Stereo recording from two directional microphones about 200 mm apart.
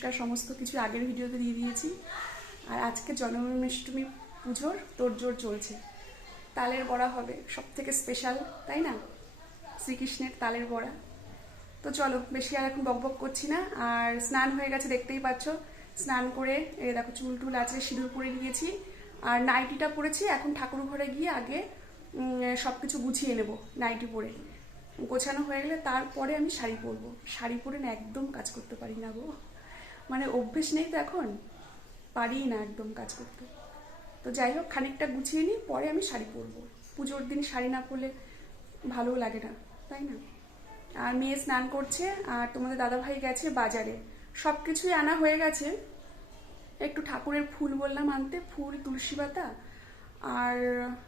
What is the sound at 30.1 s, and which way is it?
A woman's voice, 15° right (ahead or behind).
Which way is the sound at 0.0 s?
15° right (ahead or behind).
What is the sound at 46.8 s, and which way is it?
A woman's voice, 15° right (ahead or behind).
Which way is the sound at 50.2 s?
15° right (ahead or behind).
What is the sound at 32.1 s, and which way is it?
A woman's voice, 15° right (ahead or behind).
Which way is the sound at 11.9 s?
15° right (ahead or behind).